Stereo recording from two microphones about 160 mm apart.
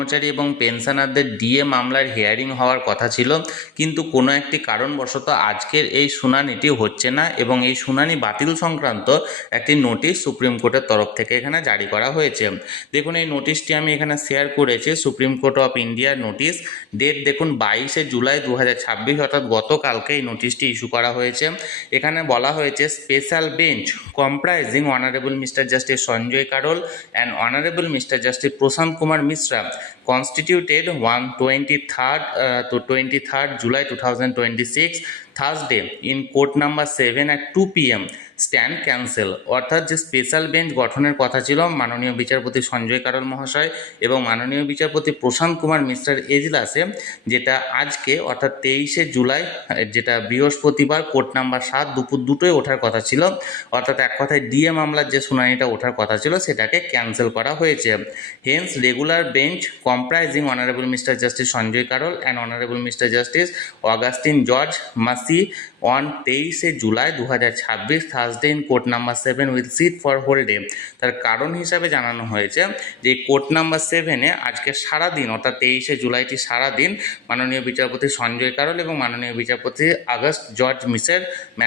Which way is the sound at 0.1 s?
30° left (ahead or behind).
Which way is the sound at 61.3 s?
25° left (ahead or behind).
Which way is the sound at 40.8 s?
25° left (ahead or behind).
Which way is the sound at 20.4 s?
20° left (ahead or behind).